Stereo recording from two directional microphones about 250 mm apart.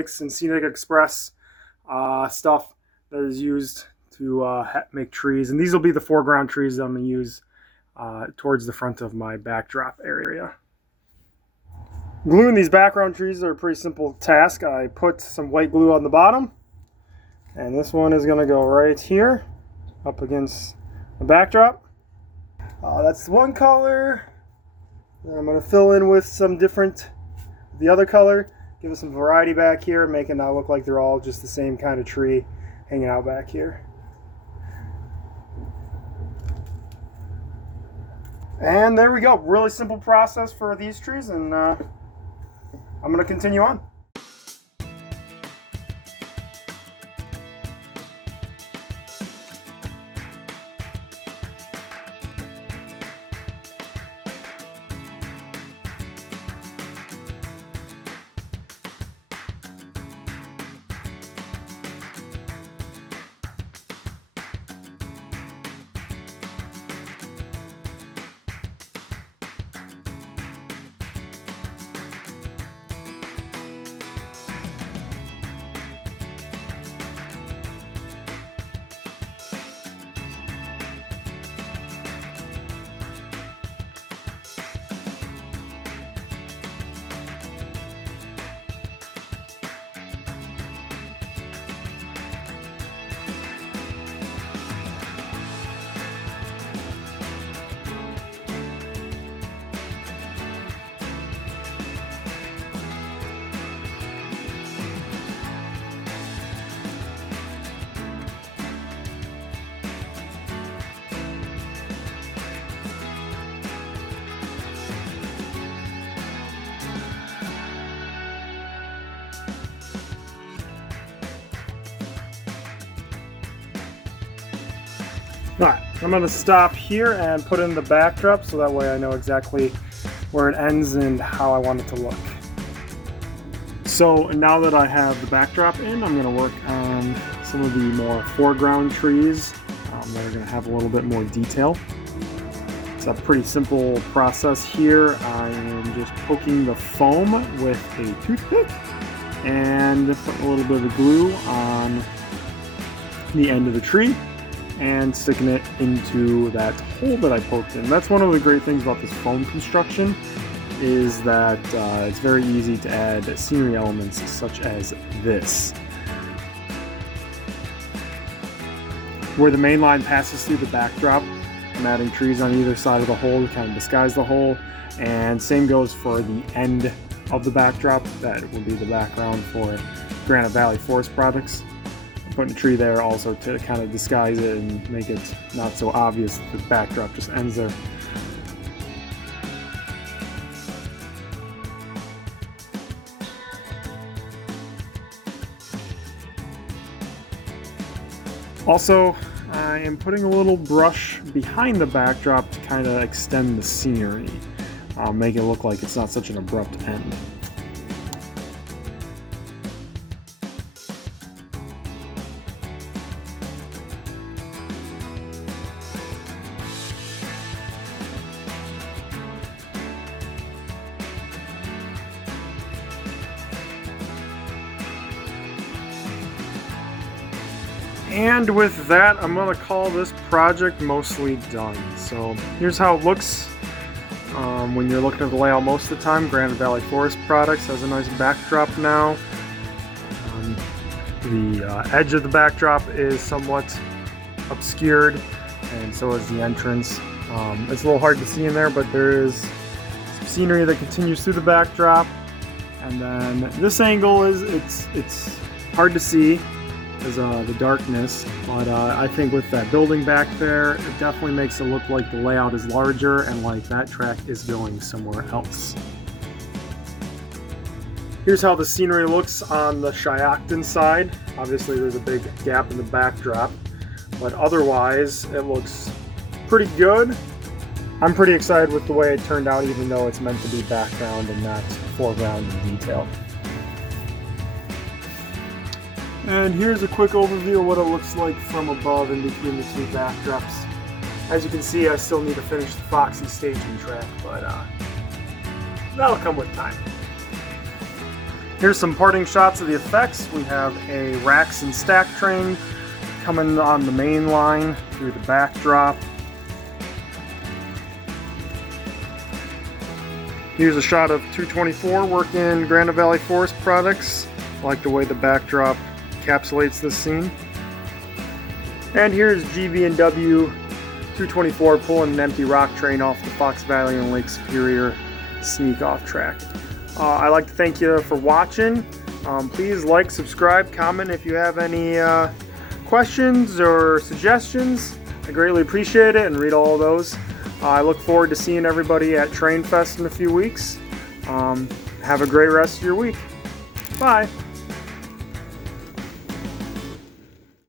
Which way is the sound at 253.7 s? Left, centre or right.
Right.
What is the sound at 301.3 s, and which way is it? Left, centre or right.
Speech, centre.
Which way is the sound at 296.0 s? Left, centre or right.
Centre.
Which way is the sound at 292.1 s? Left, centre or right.
Centre.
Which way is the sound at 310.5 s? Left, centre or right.
Centre.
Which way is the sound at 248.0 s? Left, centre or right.
Centre.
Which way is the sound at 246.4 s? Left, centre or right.
Centre.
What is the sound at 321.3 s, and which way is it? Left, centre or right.
Speech, centre.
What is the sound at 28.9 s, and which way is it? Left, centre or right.
Speech, left.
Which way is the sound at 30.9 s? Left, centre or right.
Left.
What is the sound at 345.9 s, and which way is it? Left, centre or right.
Music, centre.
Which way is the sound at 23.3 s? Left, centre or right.
Left.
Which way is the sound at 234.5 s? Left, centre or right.
Centre.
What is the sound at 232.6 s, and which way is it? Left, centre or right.
Speech, centre.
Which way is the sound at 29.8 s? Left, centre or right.
Left.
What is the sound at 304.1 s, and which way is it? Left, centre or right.
Speech, centre.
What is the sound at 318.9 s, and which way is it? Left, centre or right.
Speech, centre.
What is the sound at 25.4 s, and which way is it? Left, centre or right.
Speech, left.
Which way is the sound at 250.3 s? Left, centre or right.
Centre.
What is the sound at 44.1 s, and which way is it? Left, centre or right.
Music, centre.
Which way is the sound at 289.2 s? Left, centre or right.
Centre.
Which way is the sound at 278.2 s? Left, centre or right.
Centre.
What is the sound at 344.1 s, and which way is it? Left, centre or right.
Music, centre.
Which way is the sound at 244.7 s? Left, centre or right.
Centre.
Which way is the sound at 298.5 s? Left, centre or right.
Centre.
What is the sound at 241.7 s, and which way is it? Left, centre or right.
Speech, centre.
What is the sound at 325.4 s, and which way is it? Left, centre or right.
Speech, centre.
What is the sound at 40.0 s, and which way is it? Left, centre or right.
A woman's voice, left.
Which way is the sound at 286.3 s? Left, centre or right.
Centre.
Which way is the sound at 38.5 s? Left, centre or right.
Centre.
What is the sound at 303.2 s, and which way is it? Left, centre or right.
Speech, centre.